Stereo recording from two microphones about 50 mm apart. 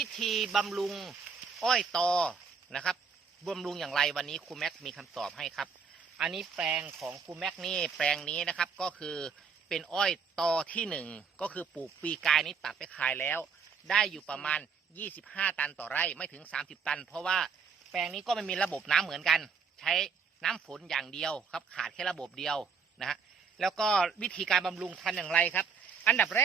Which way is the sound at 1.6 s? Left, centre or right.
Centre.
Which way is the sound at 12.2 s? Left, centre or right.
Centre.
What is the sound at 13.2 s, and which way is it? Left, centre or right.
Speech, left.